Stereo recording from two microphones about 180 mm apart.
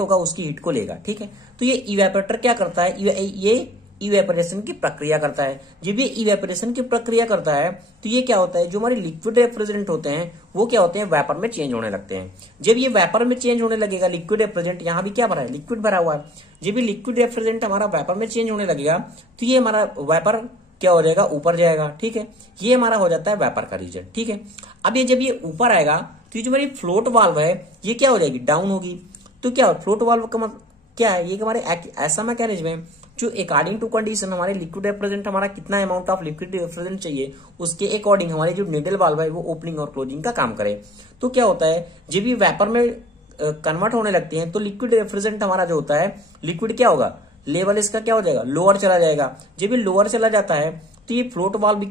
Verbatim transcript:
होगा उसकी हीट को लेगा, ठीक है। तो ये इवेपोरेटर क्या करता है, ये इवेपोरेशन की प्रक्रिया करता है। जब ये इवेपोरेशन की प्रक्रिया करता है तो ये क्या होता है, जो हमारे लिक्विड रेफ्रिजरेंट होते हैं वो क्या होते हैं, वेपर में चेंज होने लगते हैं। जब ये वेपर में चेंज होने लगेगा, लिक्विड रेफ्रिजरेंट, यहाँ भी क्या भरा है, लिक्विड भरा हुआ है। जब ये लिक्विड रेफ्रिजरेंट हमारा वेपर में चेंज होने लगेगा तो ये हमारा वेपर क्या हो जाएगा, ऊपर जाएगा, ठीक है। ये हमारा हो जाता है वेपर का रीजन, ठीक है। अब ये जब ये ऊपर आएगा तो ये जो हमारी फ्लोट वाल्व है ये क्या हो जाएगी, डाउन होगी। तो क्या फ्लोट वाल्व का मतलब क्या है, ये हमारे ऐसा मैकेनिज्म है जो अकॉर्डिंग टू कंडीशन हमारे लिक्विड रेफ्रिजरेंट, हमारा कितना अमाउंट ऑफ लिक्विड रेफ्रिजरेंट चाहिए उसके अकॉर्डिंग हमारे जो नीडल वाल्व है वो ओपनिंग और क्लोजिंग का काम करे। तो क्या होता है, जब ये वेपर में कन्वर्ट होने लगते हैं तो लिक्विड रेफ्रिजरेंट हमारा जो होता है, लिक्विड क्या होगा, लेवल इसका क्या हो जाएगा, लोअर चला जाएगा। जब ये लोअर चला जाता है तो ये फ्लोट वाल्व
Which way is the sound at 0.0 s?
20° right (ahead or behind).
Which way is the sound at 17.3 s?
35° right (ahead or behind).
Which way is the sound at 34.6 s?
10° right (ahead or behind).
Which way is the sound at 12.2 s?
25° right (ahead or behind).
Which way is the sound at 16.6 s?
35° right (ahead or behind).